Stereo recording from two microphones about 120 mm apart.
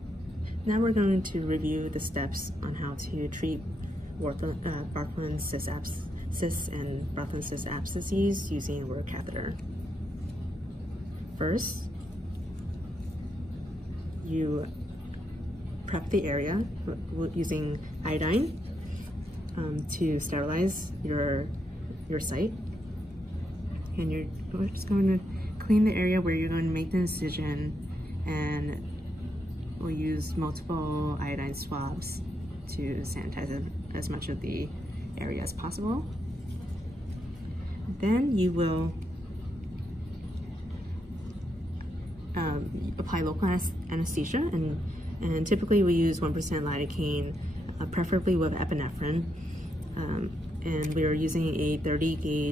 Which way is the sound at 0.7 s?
75° right (ahead or behind).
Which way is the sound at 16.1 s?
90° right.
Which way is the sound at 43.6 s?
90° right.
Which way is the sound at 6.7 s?
90° right.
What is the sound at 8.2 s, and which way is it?
Speech, 90° right.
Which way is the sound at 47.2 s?
75° right (ahead or behind).